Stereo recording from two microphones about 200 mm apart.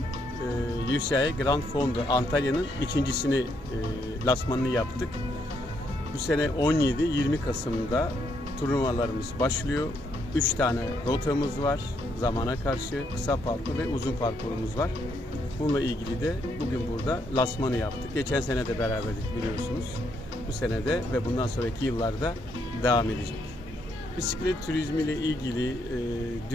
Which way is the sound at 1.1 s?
20° left (ahead or behind).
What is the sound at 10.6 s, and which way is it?
Speech, 15° left (ahead or behind).